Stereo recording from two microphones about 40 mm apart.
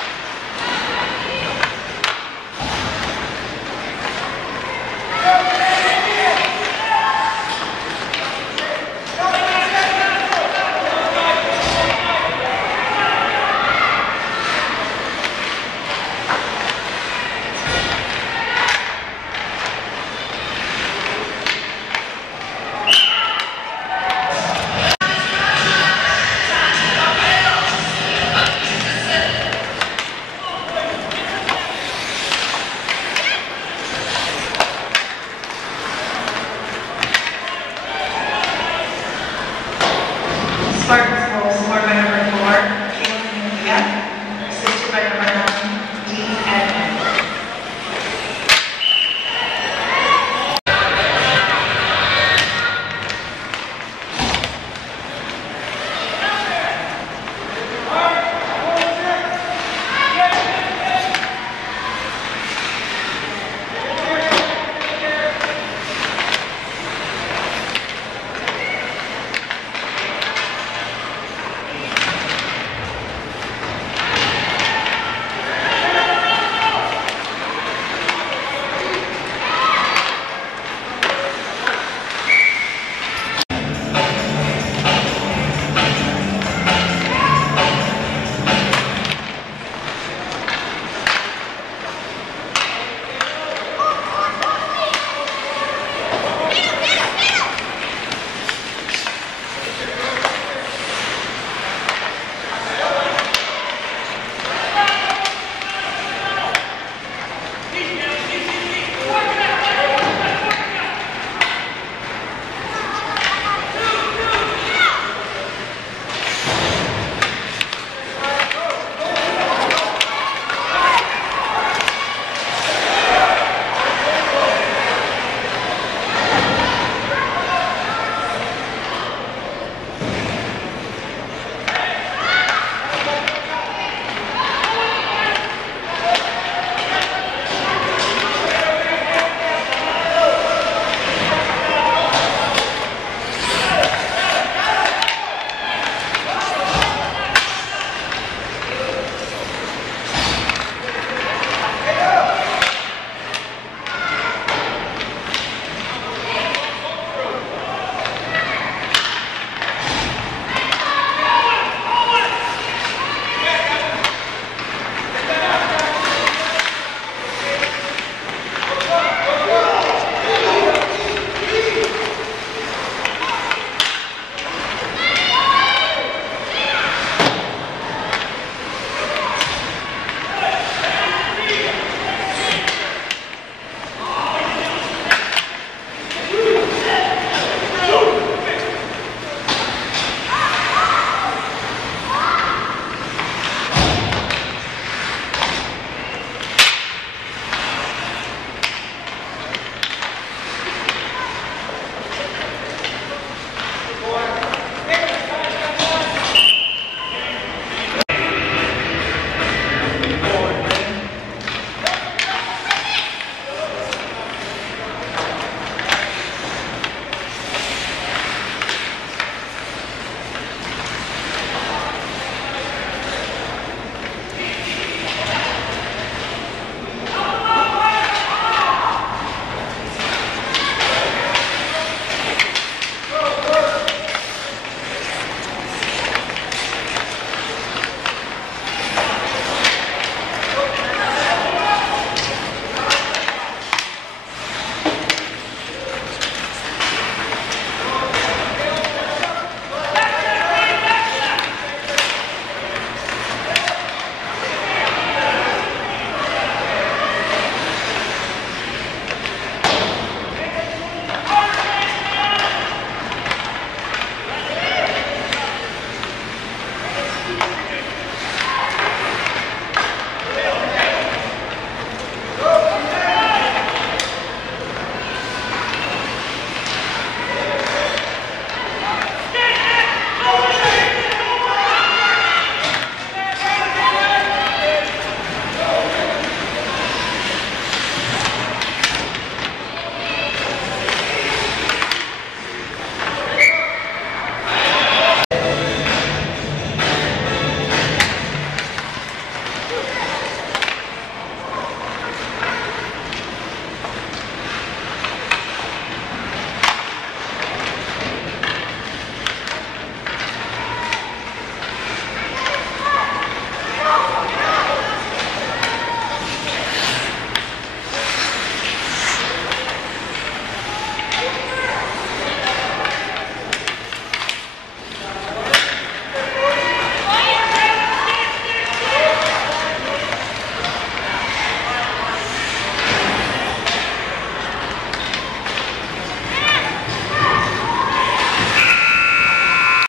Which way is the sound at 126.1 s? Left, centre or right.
Centre.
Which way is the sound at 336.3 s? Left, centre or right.
Left.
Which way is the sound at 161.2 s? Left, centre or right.
Centre.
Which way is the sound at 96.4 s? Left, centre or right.
Centre.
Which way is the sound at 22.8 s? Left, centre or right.
Centre.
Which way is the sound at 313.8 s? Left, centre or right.
Centre.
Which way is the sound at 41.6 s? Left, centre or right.
Centre.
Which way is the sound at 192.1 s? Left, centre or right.
Centre.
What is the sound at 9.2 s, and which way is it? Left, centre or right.
Basketball bounce, centre.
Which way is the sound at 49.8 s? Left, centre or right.
Centre.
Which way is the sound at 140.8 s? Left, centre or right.
Centre.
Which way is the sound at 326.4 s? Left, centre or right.
Centre.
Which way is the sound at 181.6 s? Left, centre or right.
Centre.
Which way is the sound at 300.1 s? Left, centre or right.
Centre.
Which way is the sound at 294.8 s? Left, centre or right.
Left.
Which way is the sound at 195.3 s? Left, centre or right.
Centre.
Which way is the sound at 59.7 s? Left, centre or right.
Centre.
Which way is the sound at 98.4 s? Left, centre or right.
Centre.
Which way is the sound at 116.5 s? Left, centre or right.
Centre.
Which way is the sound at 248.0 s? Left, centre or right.
Centre.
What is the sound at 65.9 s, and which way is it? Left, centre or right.
Vehicle, centre.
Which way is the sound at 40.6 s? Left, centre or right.
Right.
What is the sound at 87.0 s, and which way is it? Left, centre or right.
Music, left.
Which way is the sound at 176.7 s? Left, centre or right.
Centre.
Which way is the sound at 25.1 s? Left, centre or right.
Centre.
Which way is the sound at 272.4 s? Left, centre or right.
Right.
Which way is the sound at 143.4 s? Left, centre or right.
Centre.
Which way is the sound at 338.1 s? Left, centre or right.
Centre.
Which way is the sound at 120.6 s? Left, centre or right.
Centre.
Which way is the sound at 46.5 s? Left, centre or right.
Centre.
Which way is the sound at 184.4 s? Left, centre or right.
Centre.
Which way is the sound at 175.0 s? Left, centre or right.
Centre.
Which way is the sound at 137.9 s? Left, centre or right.
Centre.